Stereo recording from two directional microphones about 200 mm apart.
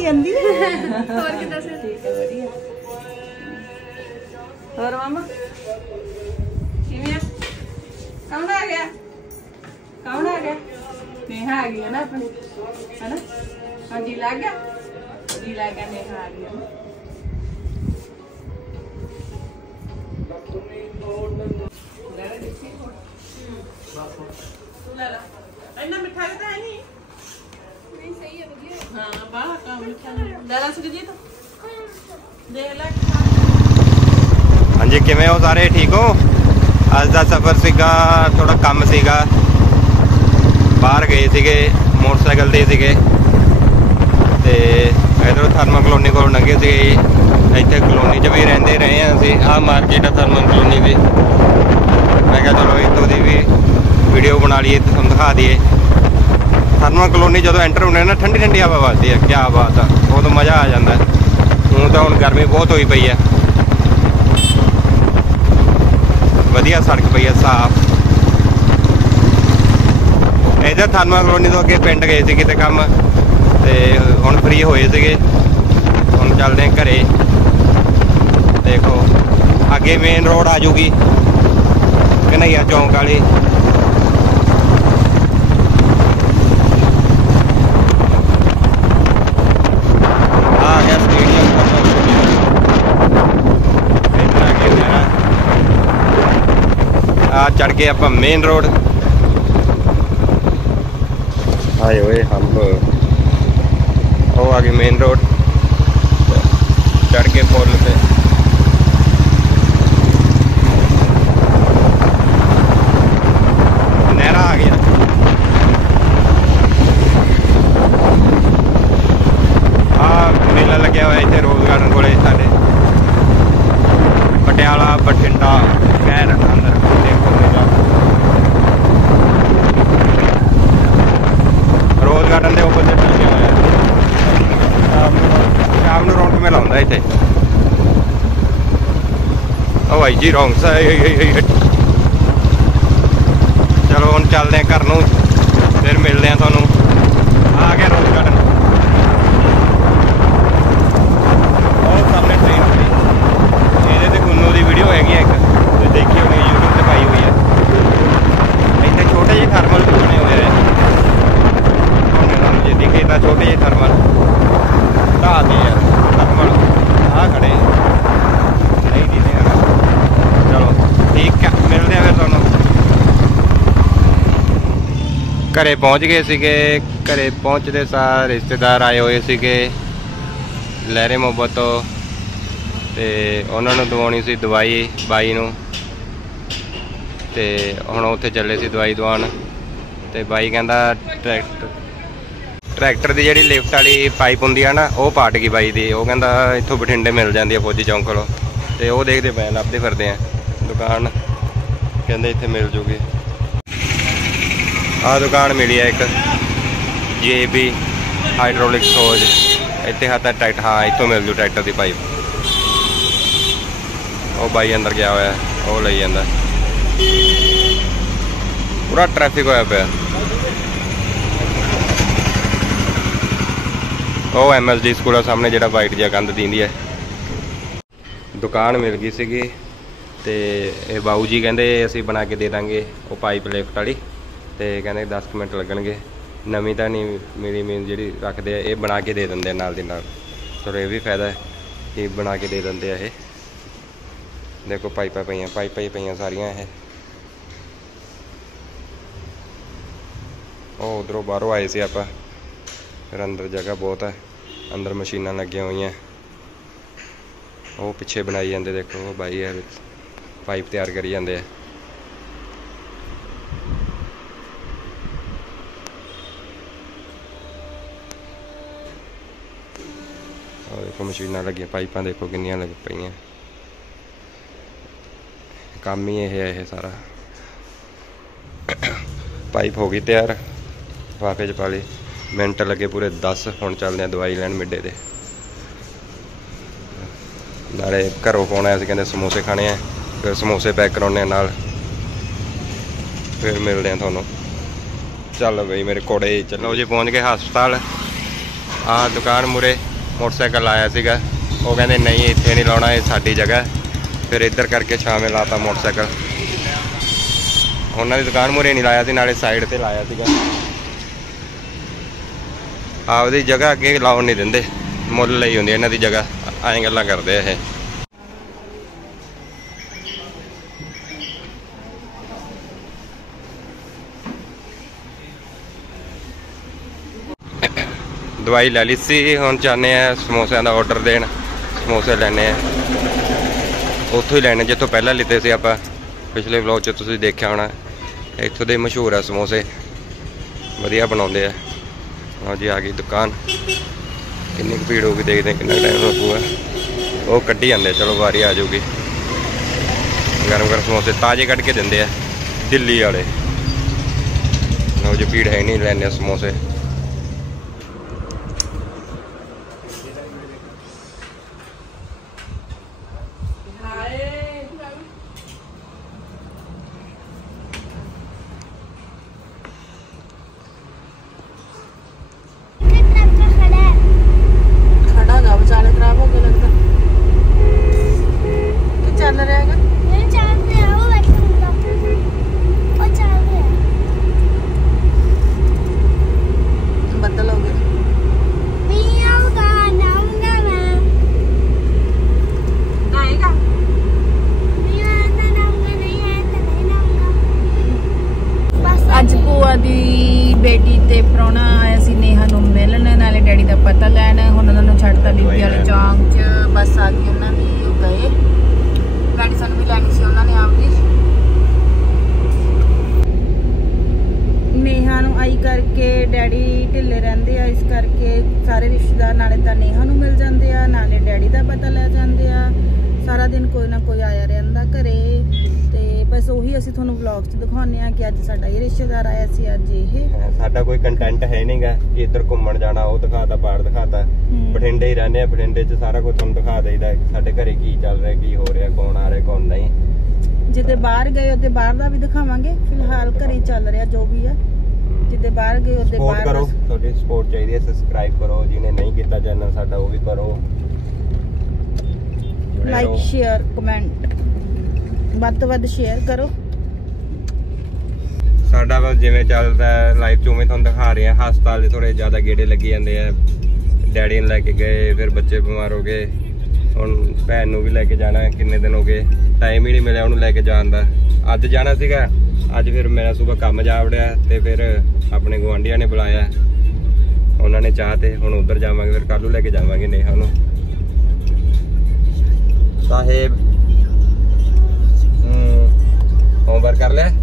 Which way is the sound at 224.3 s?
Centre (ahead or behind).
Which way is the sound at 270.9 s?
5° left (ahead or behind).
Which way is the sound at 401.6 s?
35° left (ahead or behind).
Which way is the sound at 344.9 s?
10° right (ahead or behind).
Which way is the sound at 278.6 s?
Centre (ahead or behind).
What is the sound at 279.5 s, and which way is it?
A man's voice, centre (ahead or behind).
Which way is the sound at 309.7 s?
20° right (ahead or behind).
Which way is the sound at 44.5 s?
Centre (ahead or behind).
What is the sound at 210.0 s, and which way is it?
Speech, centre (ahead or behind).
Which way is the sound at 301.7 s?
10° right (ahead or behind).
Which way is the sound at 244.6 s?
Centre (ahead or behind).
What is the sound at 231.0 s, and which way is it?
Speech, 5° left (ahead or behind).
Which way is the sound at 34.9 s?
5° left (ahead or behind).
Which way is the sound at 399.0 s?
5° right (ahead or behind).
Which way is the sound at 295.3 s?
Centre (ahead or behind).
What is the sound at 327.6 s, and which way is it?
Vehicle, 5° right (ahead or behind).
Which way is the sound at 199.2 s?
25° right (ahead or behind).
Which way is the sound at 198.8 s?
5° right (ahead or behind).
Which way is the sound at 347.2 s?
10° right (ahead or behind).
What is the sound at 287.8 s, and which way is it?
A man's voice, centre (ahead or behind).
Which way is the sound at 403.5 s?
5° right (ahead or behind).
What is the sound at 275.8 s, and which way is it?
Speech, centre (ahead or behind).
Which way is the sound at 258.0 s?
Centre (ahead or behind).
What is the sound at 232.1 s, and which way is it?
Speech, centre (ahead or behind).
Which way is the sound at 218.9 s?
Centre (ahead or behind).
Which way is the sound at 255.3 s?
Centre (ahead or behind).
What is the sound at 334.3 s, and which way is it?
Speech, 5° right (ahead or behind).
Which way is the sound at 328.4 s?
Centre (ahead or behind).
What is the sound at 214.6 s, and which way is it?
Speech, centre (ahead or behind).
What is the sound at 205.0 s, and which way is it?
Speech, centre (ahead or behind).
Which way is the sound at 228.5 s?
Centre (ahead or behind).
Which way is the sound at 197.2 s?
10° left (ahead or behind).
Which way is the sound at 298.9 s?
5° right (ahead or behind).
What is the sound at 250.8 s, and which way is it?
Speech, centre (ahead or behind).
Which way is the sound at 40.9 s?
5° left (ahead or behind).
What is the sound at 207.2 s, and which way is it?
Speech, centre (ahead or behind).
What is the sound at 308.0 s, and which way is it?
Speech, 5° right (ahead or behind).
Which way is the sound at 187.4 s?
5° left (ahead or behind).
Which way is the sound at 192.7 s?
Centre (ahead or behind).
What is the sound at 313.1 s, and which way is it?
Speech, 10° right (ahead or behind).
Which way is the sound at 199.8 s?
5° right (ahead or behind).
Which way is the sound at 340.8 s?
Centre (ahead or behind).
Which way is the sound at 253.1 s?
5° right (ahead or behind).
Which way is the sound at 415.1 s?
10° left (ahead or behind).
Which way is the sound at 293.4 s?
Centre (ahead or behind).